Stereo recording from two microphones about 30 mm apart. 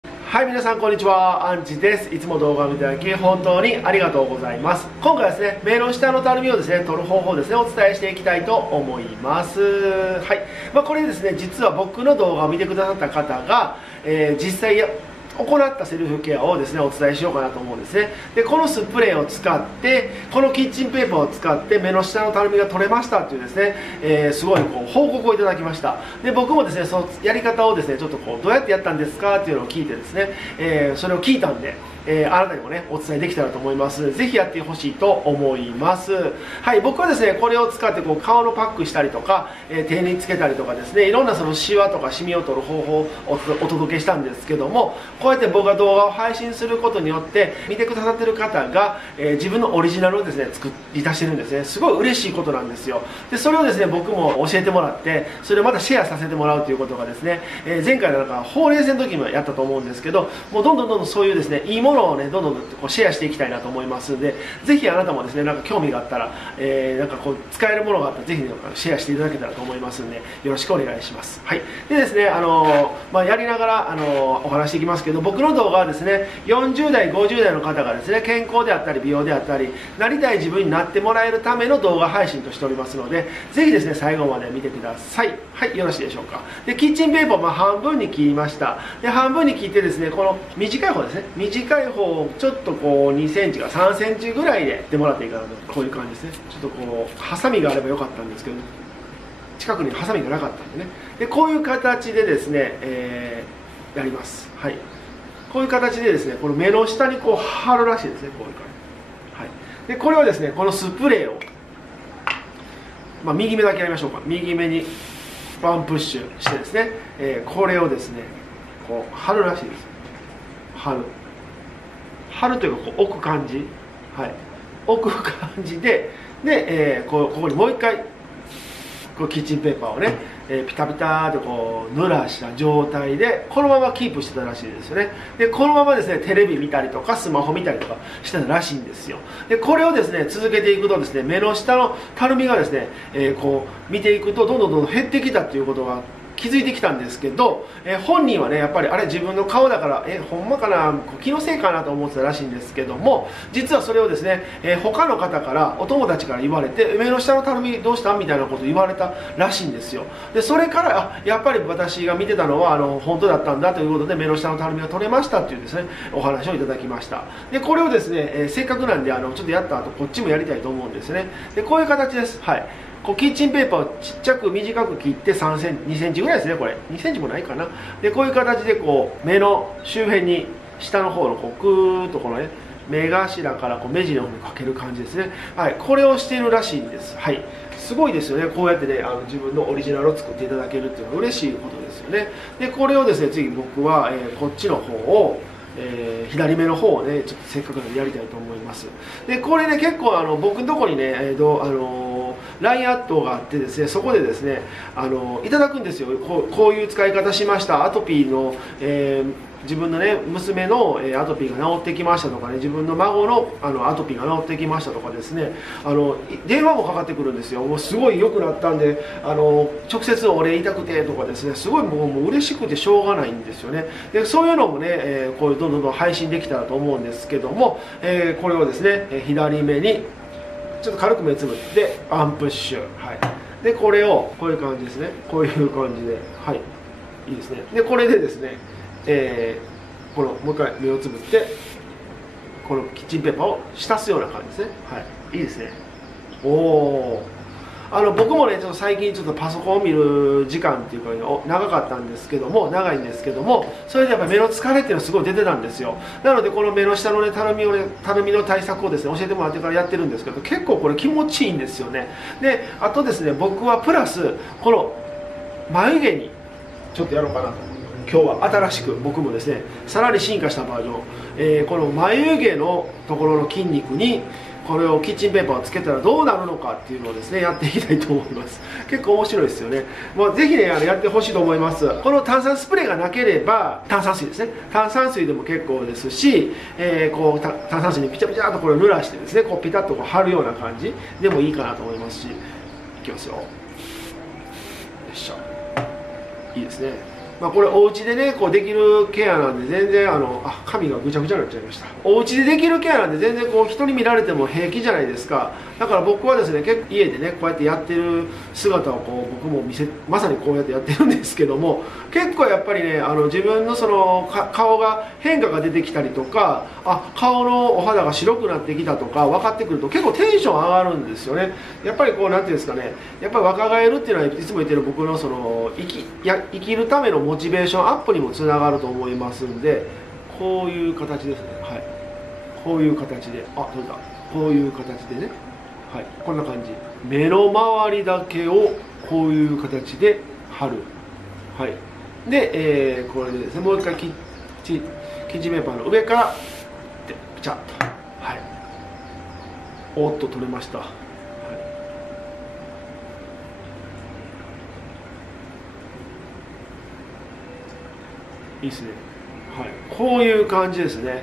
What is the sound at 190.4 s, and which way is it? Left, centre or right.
Speech, centre.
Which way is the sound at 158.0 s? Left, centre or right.
Centre.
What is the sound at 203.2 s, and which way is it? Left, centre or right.
A man's voice, centre.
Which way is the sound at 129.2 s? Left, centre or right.
Centre.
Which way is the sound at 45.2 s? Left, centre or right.
Centre.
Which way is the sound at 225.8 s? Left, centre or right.
Centre.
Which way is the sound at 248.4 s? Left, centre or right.
Centre.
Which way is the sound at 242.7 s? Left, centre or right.
Centre.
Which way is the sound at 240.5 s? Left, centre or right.
Centre.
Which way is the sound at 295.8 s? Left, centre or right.
Left.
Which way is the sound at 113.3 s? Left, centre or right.
Centre.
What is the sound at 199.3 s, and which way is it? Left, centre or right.
Speech, centre.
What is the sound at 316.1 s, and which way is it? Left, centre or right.
Speech, centre.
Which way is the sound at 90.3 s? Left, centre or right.
Centre.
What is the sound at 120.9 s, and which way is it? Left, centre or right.
Speech, right.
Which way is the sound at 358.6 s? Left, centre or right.
Centre.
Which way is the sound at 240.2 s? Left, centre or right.
Centre.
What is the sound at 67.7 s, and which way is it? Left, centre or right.
Speech, centre.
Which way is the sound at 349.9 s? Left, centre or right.
Centre.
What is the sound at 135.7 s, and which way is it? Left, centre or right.
Speech, centre.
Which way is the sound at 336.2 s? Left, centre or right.
Centre.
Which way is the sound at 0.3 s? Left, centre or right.
Centre.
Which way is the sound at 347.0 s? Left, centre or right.
Centre.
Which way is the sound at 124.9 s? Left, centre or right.
Centre.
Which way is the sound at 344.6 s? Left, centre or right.
Centre.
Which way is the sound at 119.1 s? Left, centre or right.
Centre.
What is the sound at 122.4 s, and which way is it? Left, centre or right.
Speech, centre.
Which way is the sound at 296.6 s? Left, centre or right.
Centre.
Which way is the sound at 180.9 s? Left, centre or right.
Centre.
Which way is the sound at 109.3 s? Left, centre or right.
Centre.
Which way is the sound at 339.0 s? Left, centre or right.
Centre.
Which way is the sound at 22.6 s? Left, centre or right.
Centre.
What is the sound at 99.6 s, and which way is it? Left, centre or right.
A man's voice, centre.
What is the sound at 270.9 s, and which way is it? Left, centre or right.
A man's voice, centre.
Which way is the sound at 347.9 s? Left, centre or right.
Centre.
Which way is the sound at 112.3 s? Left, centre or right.
Left.